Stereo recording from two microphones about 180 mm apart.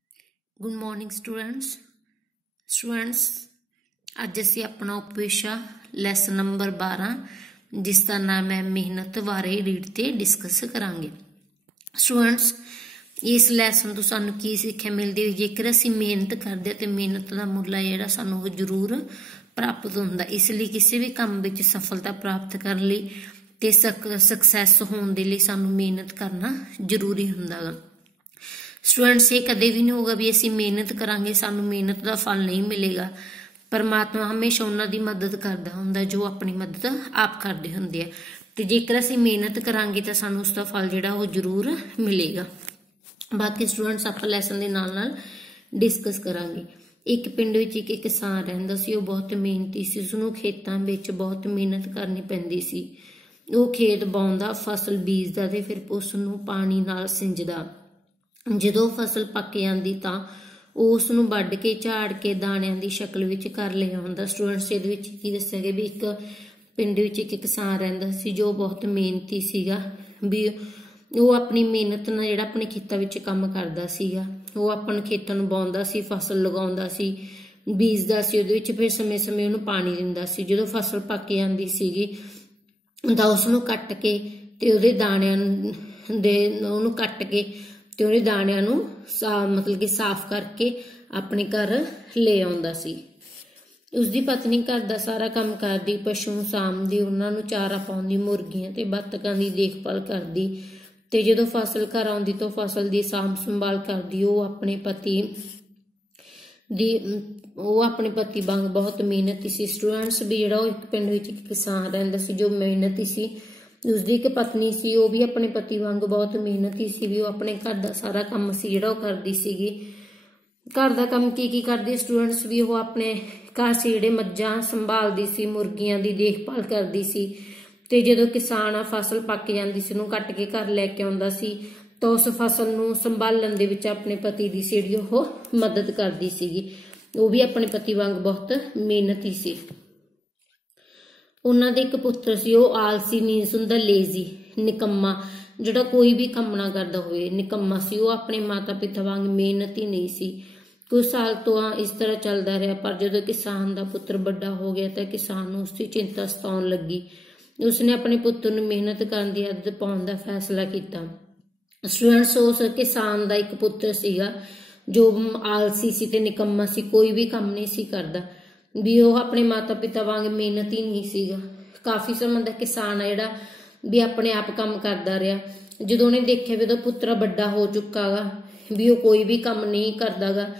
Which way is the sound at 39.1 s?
Centre (ahead or behind).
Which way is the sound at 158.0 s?
Centre (ahead or behind).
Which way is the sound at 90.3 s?
Centre (ahead or behind).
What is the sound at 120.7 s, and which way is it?
A woman's voice, centre (ahead or behind).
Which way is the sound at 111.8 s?
10° left (ahead or behind).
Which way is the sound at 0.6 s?
Centre (ahead or behind).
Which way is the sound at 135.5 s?
Centre (ahead or behind).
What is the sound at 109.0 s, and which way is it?
Speech, centre (ahead or behind).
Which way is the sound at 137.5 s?
Centre (ahead or behind).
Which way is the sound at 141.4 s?
Centre (ahead or behind).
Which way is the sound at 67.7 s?
Centre (ahead or behind).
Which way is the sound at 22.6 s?
5° left (ahead or behind).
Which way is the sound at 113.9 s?
20° left (ahead or behind).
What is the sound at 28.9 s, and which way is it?
A woman's voice, 5° left (ahead or behind).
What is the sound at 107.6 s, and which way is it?
Speech, 30° right (ahead or behind).